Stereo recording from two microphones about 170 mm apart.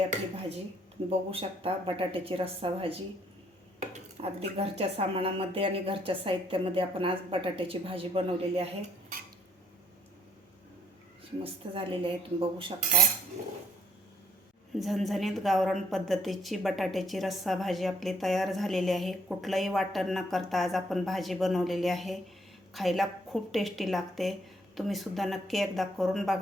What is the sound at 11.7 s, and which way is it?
Speech, 35° right (ahead or behind).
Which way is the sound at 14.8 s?
Centre (ahead or behind).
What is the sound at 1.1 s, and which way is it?
Speech, 35° right (ahead or behind).